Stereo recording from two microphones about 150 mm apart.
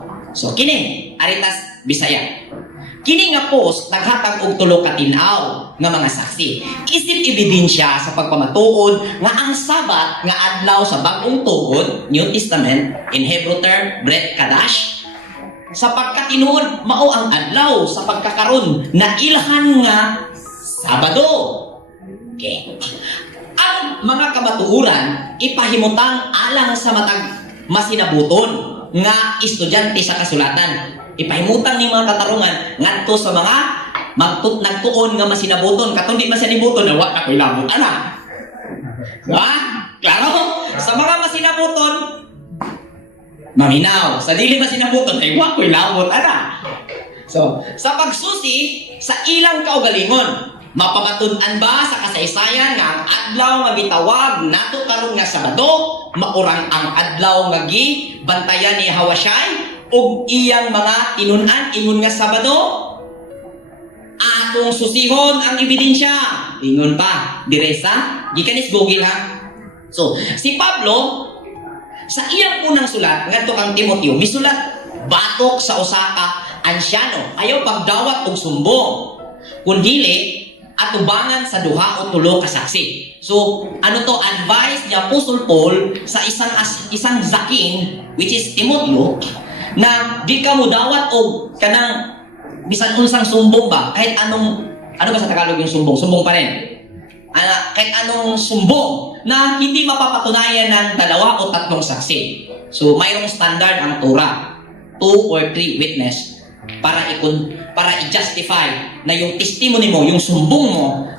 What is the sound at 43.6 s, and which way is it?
A man's voice, 40° right (ahead or behind).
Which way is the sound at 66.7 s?
40° right (ahead or behind).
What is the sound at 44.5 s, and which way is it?
A woman's voice, 45° right (ahead or behind).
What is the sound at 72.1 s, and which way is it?
A woman's voice, 40° right (ahead or behind).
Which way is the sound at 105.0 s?
40° right (ahead or behind).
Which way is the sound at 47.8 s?
40° right (ahead or behind).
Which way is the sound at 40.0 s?
40° right (ahead or behind).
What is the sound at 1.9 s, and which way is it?
A woman's voice, 45° right (ahead or behind).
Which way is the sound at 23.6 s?
40° right (ahead or behind).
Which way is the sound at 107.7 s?
45° right (ahead or behind).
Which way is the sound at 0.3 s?
45° right (ahead or behind).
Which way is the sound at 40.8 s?
40° right (ahead or behind).